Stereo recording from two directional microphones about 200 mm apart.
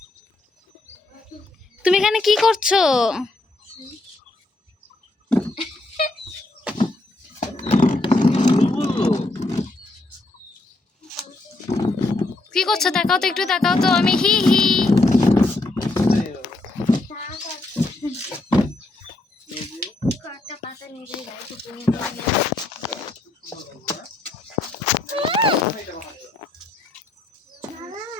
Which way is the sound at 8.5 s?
30° left (ahead or behind).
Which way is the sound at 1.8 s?
5° right (ahead or behind).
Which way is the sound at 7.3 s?
35° left (ahead or behind).